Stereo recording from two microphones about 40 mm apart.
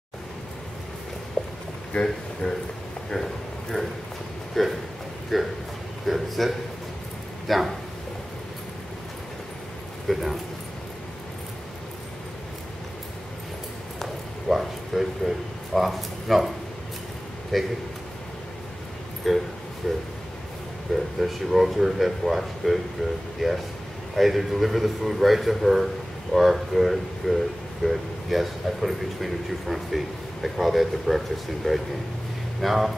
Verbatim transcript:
Good, good, good, good, good, good, good. Sit. Down. Good, down. Watch. Good, good. Off. No. Take it. Good, good, good. Then she rolls her hip. Watch. Good, good. Yes. Either deliver the food right to her or good, good, good. Yes. I put it between her two front feet. I call that the breakfast in bed game. Now,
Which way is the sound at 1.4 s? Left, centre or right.
Left.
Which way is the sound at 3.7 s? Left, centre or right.
Left.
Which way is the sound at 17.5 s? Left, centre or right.
Centre.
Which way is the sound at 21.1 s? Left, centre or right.
Centre.